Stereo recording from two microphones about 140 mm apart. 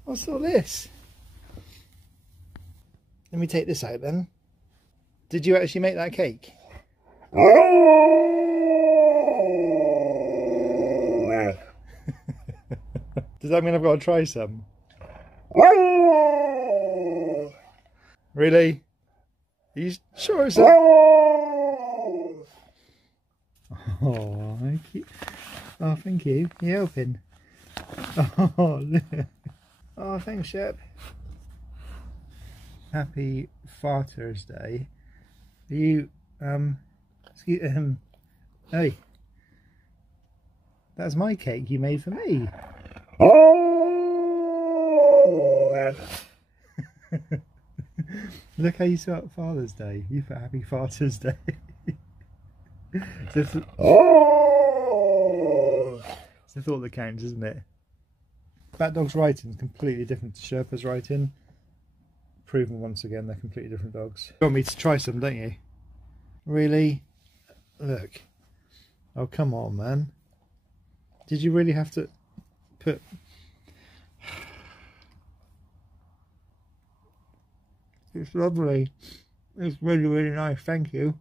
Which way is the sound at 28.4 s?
30° left (ahead or behind).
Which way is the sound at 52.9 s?
10° left (ahead or behind).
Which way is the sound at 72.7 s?
5° left (ahead or behind).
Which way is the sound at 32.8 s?
10° left (ahead or behind).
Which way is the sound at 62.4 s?
15° right (ahead or behind).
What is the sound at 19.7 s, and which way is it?
A man's voice, centre (ahead or behind).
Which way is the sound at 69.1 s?
5° left (ahead or behind).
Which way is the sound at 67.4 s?
5° left (ahead or behind).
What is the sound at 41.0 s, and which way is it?
Speech, 25° left (ahead or behind).